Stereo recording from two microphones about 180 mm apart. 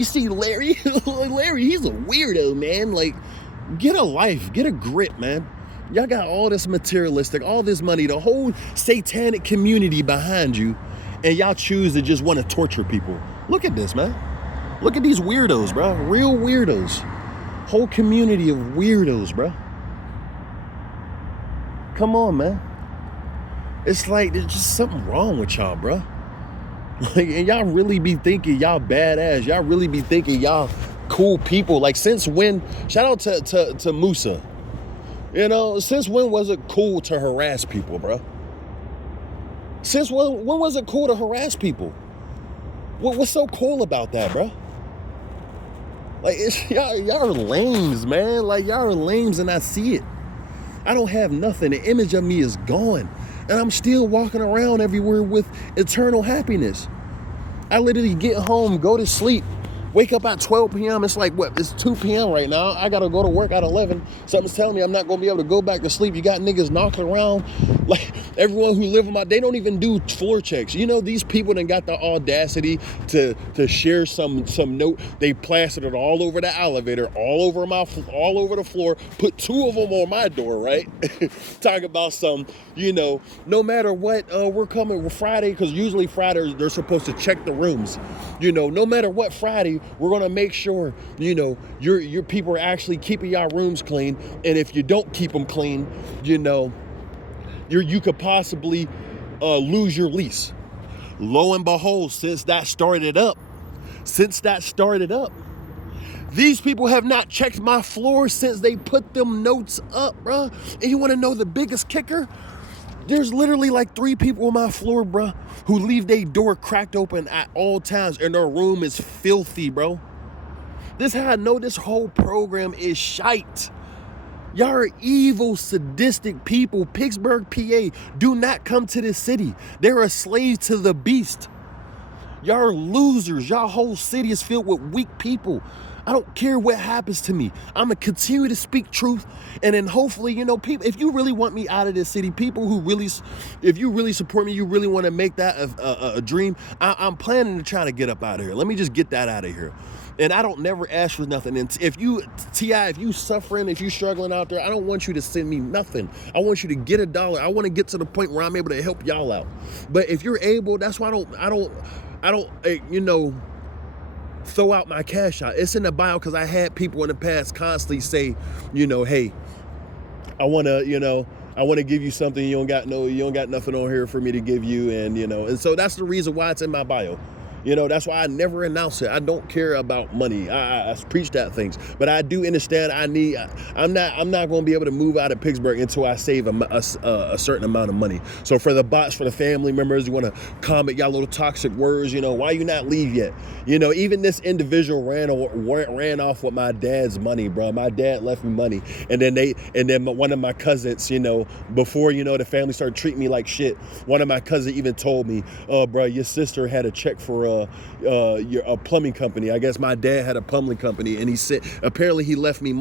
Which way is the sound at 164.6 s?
60° right (ahead or behind).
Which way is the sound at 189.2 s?
50° right (ahead or behind).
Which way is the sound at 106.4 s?
50° right (ahead or behind).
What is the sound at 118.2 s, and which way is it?
Speech, 55° right (ahead or behind).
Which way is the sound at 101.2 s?
45° right (ahead or behind).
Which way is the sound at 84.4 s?
50° right (ahead or behind).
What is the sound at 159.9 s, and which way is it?
Speech, 65° right (ahead or behind).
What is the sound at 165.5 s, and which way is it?
Speech, 60° right (ahead or behind).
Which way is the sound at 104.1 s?
60° right (ahead or behind).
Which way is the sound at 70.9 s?
50° right (ahead or behind).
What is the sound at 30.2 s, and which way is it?
Speech, 25° right (ahead or behind).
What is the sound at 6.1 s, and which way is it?
Speech, 70° right (ahead or behind).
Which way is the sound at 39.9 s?
40° right (ahead or behind).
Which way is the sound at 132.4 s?
40° right (ahead or behind).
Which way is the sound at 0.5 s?
50° right (ahead or behind).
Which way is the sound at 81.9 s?
50° right (ahead or behind).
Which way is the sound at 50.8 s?
50° right (ahead or behind).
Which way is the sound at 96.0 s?
80° right.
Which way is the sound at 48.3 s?
20° right (ahead or behind).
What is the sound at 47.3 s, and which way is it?
Speech, 15° right (ahead or behind).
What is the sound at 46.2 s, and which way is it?
Speech, 50° right (ahead or behind).